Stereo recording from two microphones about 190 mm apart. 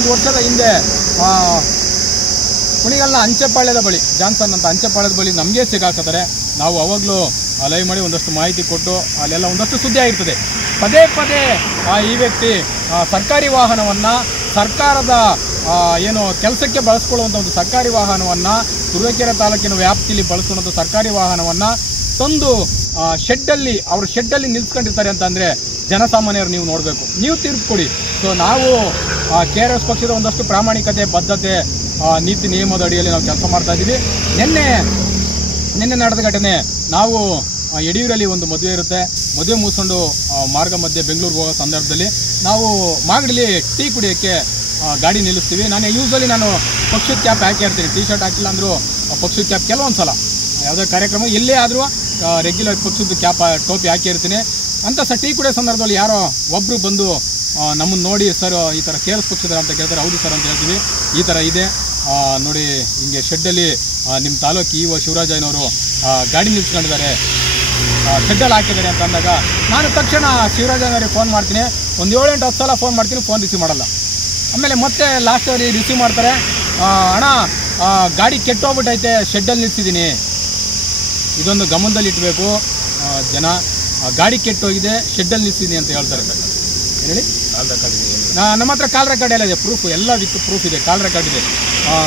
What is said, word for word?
ವರ್ಷದ ಹಿಂದೆ ಕುಣಿಗಲ್ನ ಅಂಚೆಪಾಳ್ಯದ ಬಳಿ ಜಾನ್ಸನ್ ಅಂತ ಅಂಚೆಪಾಳ್ಯದ ಬಳಿ ನಮಗೆ ಸಿಗಾಕತ್ತಾರೆ. ನಾವು ಅವಾಗಲೂ ಲೈವ್ ಮಾಡಿ ಒಂದಷ್ಟು ಮಾಹಿತಿ ಕೊಟ್ಟು ಅಲ್ಲೆಲ್ಲ ಒಂದಷ್ಟು ಸುದ್ದಿ ಆಗಿರ್ತದೆ. ಪದೇ ಪದೇ ಈ ವ್ಯಕ್ತಿ ಸರ್ಕಾರಿ ವಾಹನವನ್ನು ಸರ್ಕಾರದ ಏನು ಕೆಲಸಕ್ಕೆ ಬಳಸ್ಕೊಳ್ಳುವಂಥ ಒಂದು ಸರ್ಕಾರಿ ವಾಹನವನ್ನು ತುರುವೇಕೆರೆ ತಾಲೂಕಿನ ವ್ಯಾಪ್ತಿಯಲ್ಲಿ ಬಳಸ್ಕೊಳ್ಳುವಂಥ ಸರ್ಕಾರಿ ವಾಹನವನ್ನು ತಂದು ಶೆಡ್ಡಲ್ಲಿ ಅವರು ಶೆಡ್ಡಲ್ಲಿ ನಿಲ್ಸ್ಕೊಂಡಿರ್ತಾರೆ ಅಂತಂದರೆ ಜನಸಾಮಾನ್ಯರು ನೀವು ನೋಡಬೇಕು, ನೀವು ತೀರ್ಪು ಕೊಡಿ. ಸೊ ನಾವು ಕೆ ಆರ್ ಎಸ್ ಪಕ್ಷದ ಒಂದಷ್ಟು ಪ್ರಾಮಾಣಿಕತೆ, ಬದ್ಧತೆ, ನೀತಿ ನಿಯಮದ ಅಡಿಯಲ್ಲಿ ನಾವು ಕೆಲಸ ಮಾಡ್ತಾ ಇದ್ದೀವಿ. ನಿನ್ನೆ ನಿನ್ನೆ ನಡೆದ ಘಟನೆ, ನಾವು ಯಡಿಯೂರಲ್ಲಿ ಒಂದು ಮದುವೆ ಇರುತ್ತೆ, ಮದುವೆ ಮುಗಿಸ್ಕೊಂಡು ಮಾರ್ಗ ಮಧ್ಯೆ ಬೆಂಗಳೂರಿಗೆ ಹೋಗೋ ಸಂದರ್ಭದಲ್ಲಿ ನಾವು ಮಾಗಡಿಲಿ ಟೀ ಕುಡಿಯೋಕ್ಕೆ ಗಾಡಿ ನಿಲ್ಲಿಸ್ತೀವಿ. ನಾನು ಯೂಸ್ವಲಿ ನಾನು ಪಕ್ಷದ ಕ್ಯಾಪ್ ಹಾಕಿ ಇರ್ತೀನಿ, ಟಿ ಶರ್ಟ್ ಹಾಕಿಲ್ಲ ಅಂದರೂ ಪಕ್ಷದ ಕ್ಯಾಪ್ ಕೆಲವೊಂದು ಸಲ ಯಾವುದೇ ಕಾರ್ಯಕ್ರಮ ಎಲ್ಲೇ ಆದರೂ ರೆಗ್ಯುಲರ್ ಪಕ್ಷದ ಕ್ಯಾಪ್ ಟೋಪಿ ಹಾಕಿರ್ತೀನಿ. ಅಂತ ಸರ್ ಟೀ ಕುಡಿಯೋ ಸಂದರ್ಭದಲ್ಲಿ ಯಾರೋ ಒಬ್ಬರು ಬಂದು ನಮ್ಮನ್ನು ನೋಡಿ, ಸರ್ ಈ ಥರ ಕೆ ಆರ್ ಎಸ್ ಪಕ್ಷದ ಅಂತ ಕೇಳ್ತಾರೆ. ಹೌದು ಸರ್ ಅಂತ ಹೇಳ್ತೀವಿ, ಈ ಥರ ಇದೆ ನೋಡಿ, ಹಿಂಗೆ ಶೆಡ್ಡಲ್ಲಿ ನಿಮ್ಮ ತಾಲೂಕು ಇ ಒ ಶಿವರಾಜಯ್ಯನವರು ಗಾಡಿ ನಿಲ್ಸ್ಕೊಂಡಿದ್ದಾರೆ, ಶೆಡ್ಡಲ್ಲಿ ಹಾಕಿದ್ದಾರೆ ಅಂತ ಅಂದಾಗ ನಾನು ತಕ್ಷಣ ಶಿವರಾಜಯ್ಯನವ್ರಿಗೆ ಫೋನ್ ಮಾಡ್ತೀನಿ. ಒಂದು ಏಳು ಎಂಟು ಹತ್ತು ಸಲ ಫೋನ್ ಮಾಡ್ತೀನಿ, ಫೋನ್ ರಿಸೀವ್ ಮಾಡಲ್ಲ. ಆಮೇಲೆ ಮತ್ತೆ ಲಾಸ್ಟ್ ಅವ್ರಿಗೆ ರಿಸೀವ್ ಮಾಡ್ತಾರೆ, ಅಣ್ಣ ಗಾಡಿ ಕೆಟ್ಟೋಗ್ಬಿಟ್ಟೈತೆ, ಶೆಡ್ಡಲ್ಲಿ ನಿಲ್ಸಿದ್ದೀನಿ. ಇದೊಂದು ಗಮನದಲ್ಲಿ ಇಟ್ಬೇಕು ಜನ, ಗಾಡಿ ಕೆಟ್ಟೋಗಿದೆ, ಶೆಡ್ಡಲ್ಲಿ ನಿಲ್ಸಿದ್ದೀನಿ ಅಂತ ಹೇಳ್ತಾರೆ. ಹೇಳಿ, ನಮ್ಮ ಹತ್ರ ಕಾಲ್ ರೆಕಾರ್ಡ್ ಎಲ್ಲ ಇದೆ, ಪ್ರೂಫ್ ಎಲ್ಲ ವಿತ್ ಪ್ರೂಫ್ ಇದೆ, ಕಾಲ್ ರೆಕಾರ್ಡ್ ಇದೆ.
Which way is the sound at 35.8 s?
Centre (ahead or behind).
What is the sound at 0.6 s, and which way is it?
Speech, 5° right (ahead or behind).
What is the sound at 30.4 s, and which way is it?
Speech, centre (ahead or behind).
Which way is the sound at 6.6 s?
Centre (ahead or behind).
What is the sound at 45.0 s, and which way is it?
Speech, centre (ahead or behind).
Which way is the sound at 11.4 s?
Centre (ahead or behind).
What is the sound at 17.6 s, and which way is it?
Speech, centre (ahead or behind).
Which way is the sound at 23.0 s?
Centre (ahead or behind).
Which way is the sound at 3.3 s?
25° left (ahead or behind).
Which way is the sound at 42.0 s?
Centre (ahead or behind).